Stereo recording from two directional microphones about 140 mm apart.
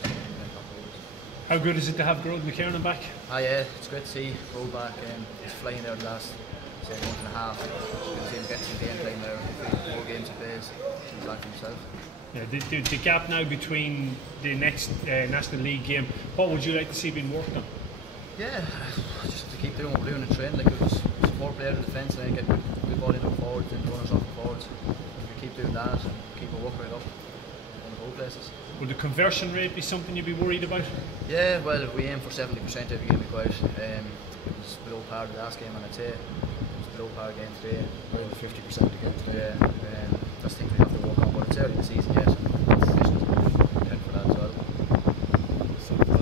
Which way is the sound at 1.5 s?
75° left (ahead or behind).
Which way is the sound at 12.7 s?
80° left.